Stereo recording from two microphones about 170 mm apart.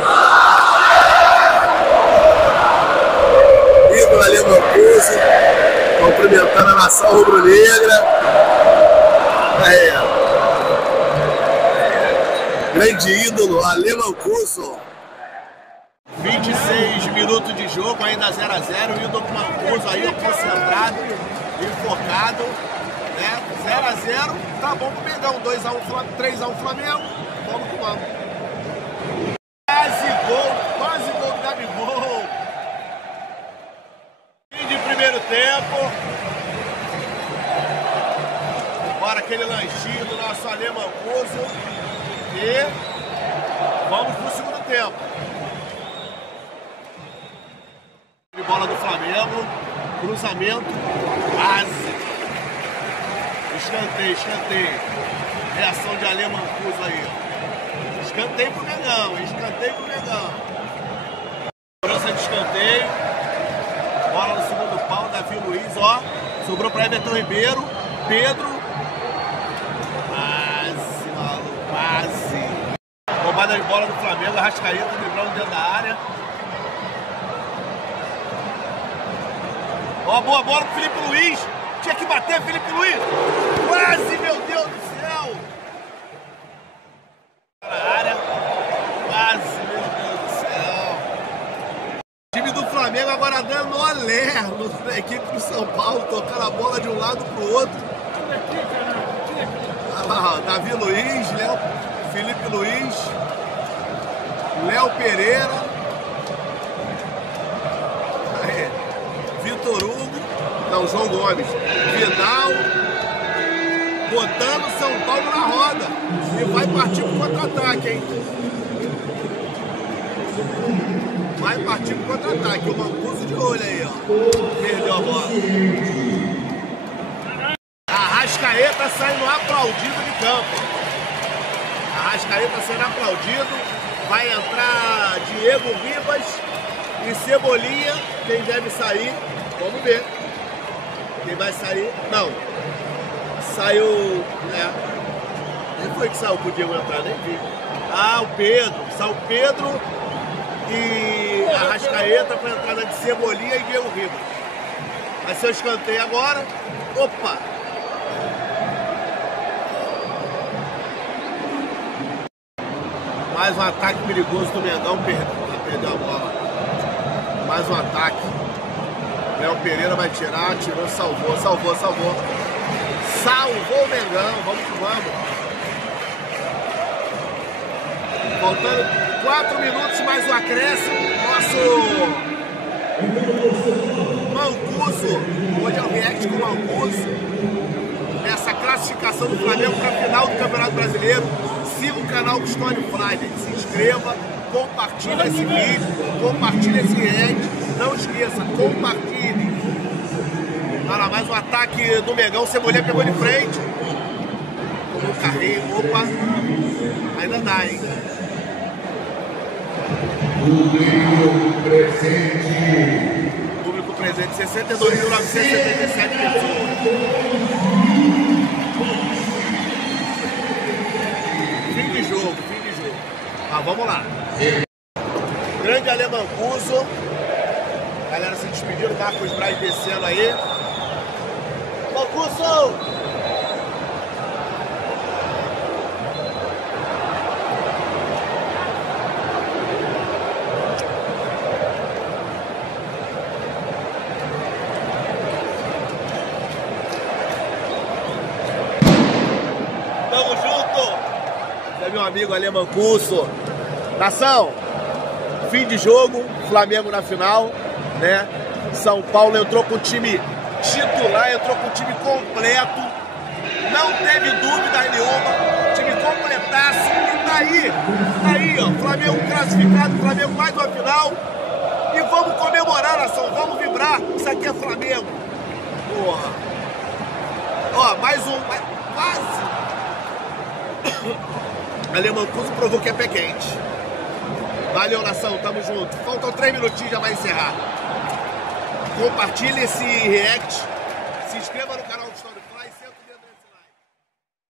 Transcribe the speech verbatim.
Ídolo ali no Cruz, cumprimentando a nação rubro-negra. É. Grande ídolo, Ale Mancuso. vinte e seis minutos de jogo, ainda zero a zero. O ídolo Mancuso aí concentrado e focado. Né? zero a zero, tá bom pro Mengão. dois a um, três a um Flamengo. Vamos que vamos. Quase gol, quase gol do Gabigol. Fim de primeiro tempo. Bora aquele lanchinho do nosso Ale Mancuso. E vamos pro segundo tempo. De bola do Flamengo. Cruzamento. Quase. Escanteio, escanteio. Reação de Ale Mancuso aí. Escanteio pro Mengão, escanteio pro Mengão. Cobrança de escanteio. Bola no segundo pau, Davi Luiz, ó. Sobrou para Everton Ribeiro. Pedro. Quase, maluco, quase. Roubada de bola do Flamengo, Arrascaeta driblando dentro da área. Ó, boa bola pro Felipe Luiz. Tinha que bater, Felipe Luiz. Quase, meu Deus do céu. Na área. Quase, meu Deus do céu. O time do Flamengo agora dando olé na equipe do São Paulo, tocando a bola de um lado pro outro. Ah, Davi Luiz, Léo, Felipe Luiz, Léo Pereira. Aí, Vitor Hugo. Não, João Gomes, Vidal, botando São Paulo na roda. E vai partir pro contra-ataque, hein? Vai partir pro contra-ataque. O Mancuso de olho aí, ó. Perdeu a bola. Arrascaeta saindo aplaudido de campo. Arrascaeta saindo aplaudido. Vai entrar Diego Ribas e Cebolinha. Quem deve sair? Vamos ver. Quem vai sair? Não. Saiu. É. Quem foi que saiu pro Diego entrar? Nem vi. Ah, o Pedro. Saiu o Pedro e Arrascaeta para a entrada de Cebolinha e Diego Ribas. Vai ser o escanteio agora. Opa! Mais um ataque perigoso do Mengão. Perdeu a bola. Mais um ataque. Léo Pereira vai tirar, tirou, salvou, salvou, salvou. Salvou o Mengão, vamos que vamos. Faltando quatro minutos mais o acréscimo. Nosso Mancuso, hoje é o react com o Mancuso. Essa classificação do Flamengo para a final do Campeonato Brasileiro. Siga o canal Custódio Friday, se inscreva, compartilhe esse vídeo, compartilhe esse react. Não esqueça, compartilhe. Olha lá, mais um ataque do Mengão. Cebolinha pegou de frente. Tomou um carrinho. Opa. Ainda dá, hein? Público presente. Público presente. sessenta e dois mil novecentos e setenta e sete pessoas. Fim de jogo, fim de jogo. Ah, vamos lá. Grande Ale Mancuso. Galera se despedindo, Marcos Braz descendo aí. Mancuso! Tamo junto! É meu amigo Ale Mancuso. Nação, fim de jogo, Flamengo na final. Né? São Paulo entrou com o time titular, entrou com o time completo, não teve dúvida nenhuma, time completaço, e tá aí, tá aí, ó, Flamengo classificado, Flamengo mais uma final, e vamos comemorar, nação, vamos vibrar, isso aqui é Flamengo, porra, ó, mais um, mais, quase, Ale Mancuso provou que é pé quente. Valeu, nação, tamo junto. Faltam três minutinhos, já vai encerrar. Compartilhe esse react. Se inscreva no canal do Custódio Fly.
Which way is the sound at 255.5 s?
5° left (ahead or behind).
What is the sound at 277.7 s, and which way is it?
Speech, 15° left (ahead or behind).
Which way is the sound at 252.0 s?
15° left (ahead or behind).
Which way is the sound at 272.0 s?
15° left (ahead or behind).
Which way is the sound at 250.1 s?
20° left (ahead or behind).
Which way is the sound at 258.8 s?
10° left (ahead or behind).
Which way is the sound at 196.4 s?
15° left (ahead or behind).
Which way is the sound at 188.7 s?
15° left (ahead or behind).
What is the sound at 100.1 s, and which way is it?
Speech, 10° left (ahead or behind).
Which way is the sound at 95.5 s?
10° left (ahead or behind).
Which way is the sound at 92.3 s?
15° left (ahead or behind).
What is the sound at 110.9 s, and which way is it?
Speech, 15° left (ahead or behind).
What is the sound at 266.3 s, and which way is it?
Music, 10° left (ahead or behind).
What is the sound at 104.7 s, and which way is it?
Speech, 15° left (ahead or behind).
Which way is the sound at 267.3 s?
15° left (ahead or behind).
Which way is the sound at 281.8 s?
15° left (ahead or behind).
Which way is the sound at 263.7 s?
15° left (ahead or behind).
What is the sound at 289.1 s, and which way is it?
A man's voice, 15° left (ahead or behind).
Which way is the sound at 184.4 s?
15° left (ahead or behind).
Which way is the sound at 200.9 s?
15° left (ahead or behind).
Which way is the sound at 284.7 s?
15° left (ahead or behind).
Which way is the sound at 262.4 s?
10° left (ahead or behind).